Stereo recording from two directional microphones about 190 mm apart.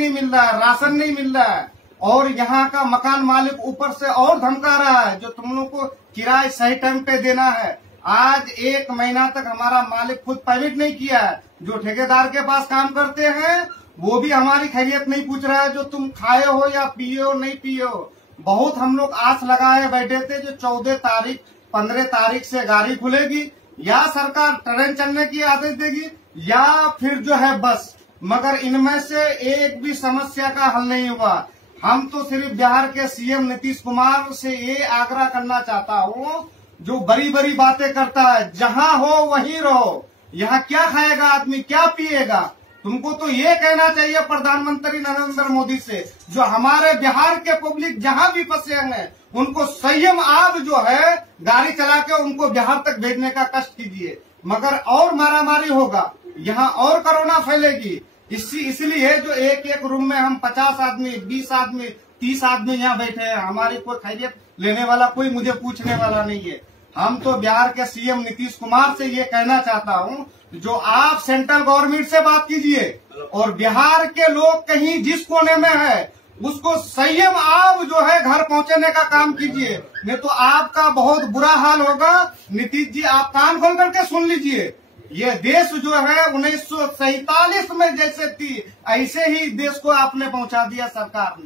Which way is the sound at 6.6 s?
Centre (ahead or behind).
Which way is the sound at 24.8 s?
Centre (ahead or behind).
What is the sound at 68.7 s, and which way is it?
Speech, centre (ahead or behind).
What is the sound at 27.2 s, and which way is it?
Speech, centre (ahead or behind).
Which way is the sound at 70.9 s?
Centre (ahead or behind).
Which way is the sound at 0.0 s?
Centre (ahead or behind).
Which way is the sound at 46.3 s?
Centre (ahead or behind).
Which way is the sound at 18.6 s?
20° right (ahead or behind).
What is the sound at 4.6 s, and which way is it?
Speech, centre (ahead or behind).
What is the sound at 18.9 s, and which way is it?
Speech, centre (ahead or behind).